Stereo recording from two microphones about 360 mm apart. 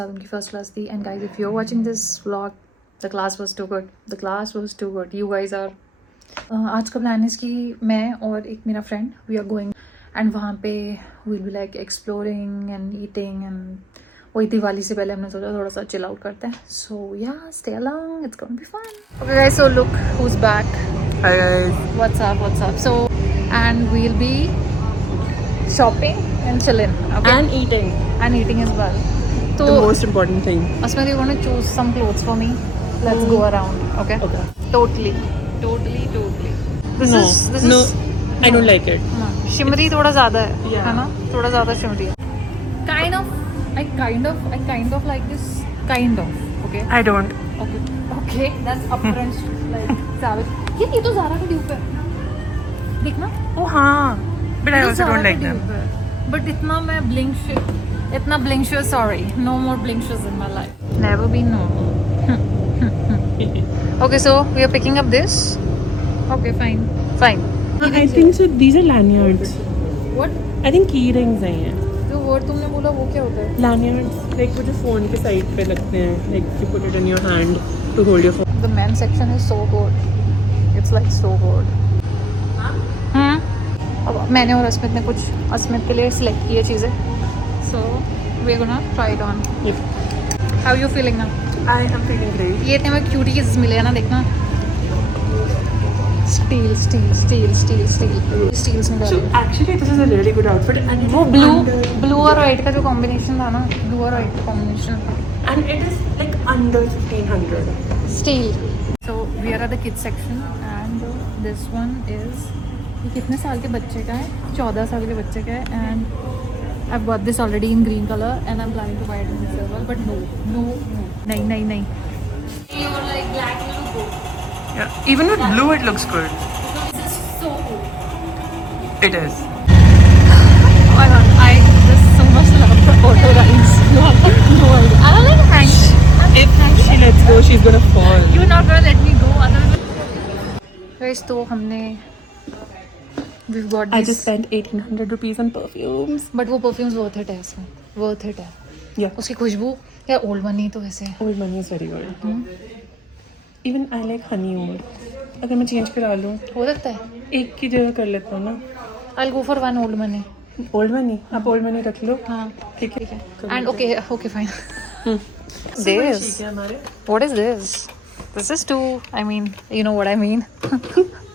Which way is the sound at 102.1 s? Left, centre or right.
Centre.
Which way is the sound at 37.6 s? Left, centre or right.
Centre.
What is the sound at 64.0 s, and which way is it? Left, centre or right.
A woman's voice, centre.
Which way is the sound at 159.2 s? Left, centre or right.
Centre.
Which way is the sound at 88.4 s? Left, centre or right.
Centre.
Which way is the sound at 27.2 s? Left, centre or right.
Centre.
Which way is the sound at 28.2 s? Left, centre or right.
Centre.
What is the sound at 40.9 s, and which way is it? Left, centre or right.
A woman's voice, centre.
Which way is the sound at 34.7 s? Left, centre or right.
Centre.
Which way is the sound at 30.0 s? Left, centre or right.
Centre.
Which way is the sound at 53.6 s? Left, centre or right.
Centre.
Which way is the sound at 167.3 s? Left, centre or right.
Centre.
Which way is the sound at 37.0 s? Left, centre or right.
Centre.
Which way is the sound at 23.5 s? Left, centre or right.
Centre.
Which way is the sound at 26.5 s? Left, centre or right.
Centre.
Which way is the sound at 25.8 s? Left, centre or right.
Centre.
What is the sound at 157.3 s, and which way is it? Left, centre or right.
Speech, left.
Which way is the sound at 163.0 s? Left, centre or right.
Centre.